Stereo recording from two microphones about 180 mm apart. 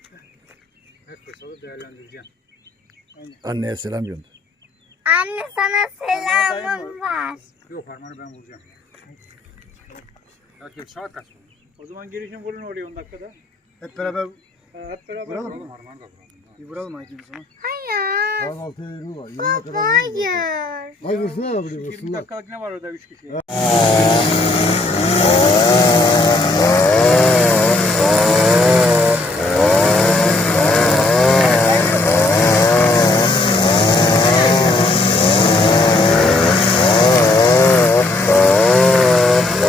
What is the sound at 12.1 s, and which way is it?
A man's voice, 50° right (ahead or behind).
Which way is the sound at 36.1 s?
Centre (ahead or behind).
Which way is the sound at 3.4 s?
20° right (ahead or behind).